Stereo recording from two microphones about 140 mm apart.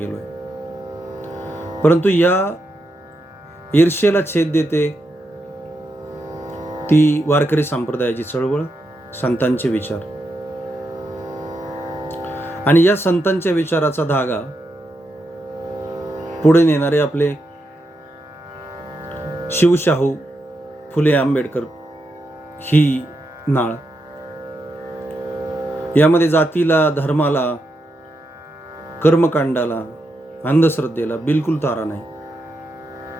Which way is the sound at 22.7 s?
15° left (ahead or behind).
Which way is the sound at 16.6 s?
15° left (ahead or behind).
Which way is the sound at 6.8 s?
15° left (ahead or behind).